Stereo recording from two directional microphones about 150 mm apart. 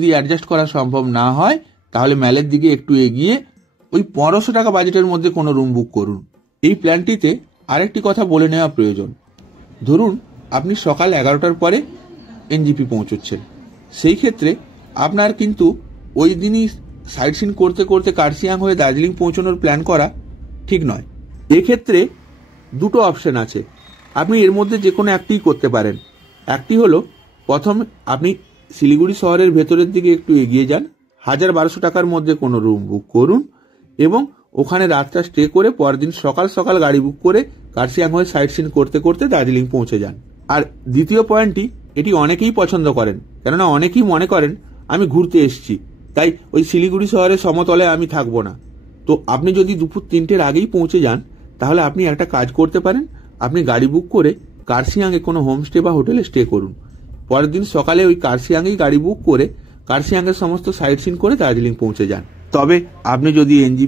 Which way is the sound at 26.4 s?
35° right (ahead or behind).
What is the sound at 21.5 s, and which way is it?
Speech, 30° right (ahead or behind).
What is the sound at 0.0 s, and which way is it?
A man's voice, 35° right (ahead or behind).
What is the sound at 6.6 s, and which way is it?
Speech, 35° right (ahead or behind).